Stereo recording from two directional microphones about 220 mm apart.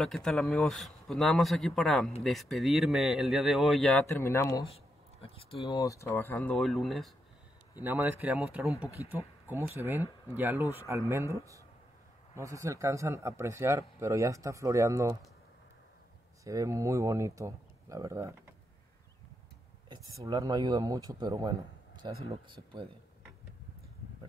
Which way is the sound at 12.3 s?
15° right (ahead or behind).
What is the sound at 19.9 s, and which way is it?
Speech, 20° right (ahead or behind).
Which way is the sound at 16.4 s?
15° right (ahead or behind).